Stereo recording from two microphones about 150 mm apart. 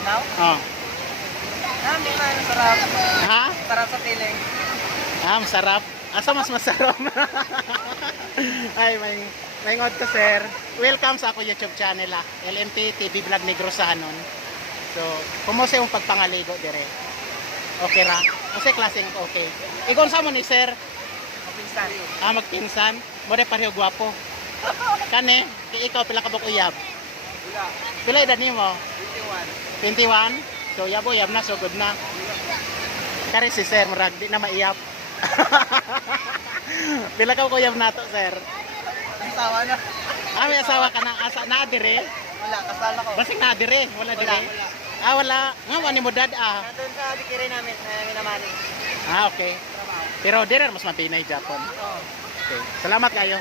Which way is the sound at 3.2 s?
35° left (ahead or behind).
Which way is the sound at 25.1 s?
40° left (ahead or behind).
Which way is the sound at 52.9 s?
25° left (ahead or behind).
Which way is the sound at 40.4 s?
35° left (ahead or behind).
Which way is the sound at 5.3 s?
40° left (ahead or behind).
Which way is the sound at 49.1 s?
35° left (ahead or behind).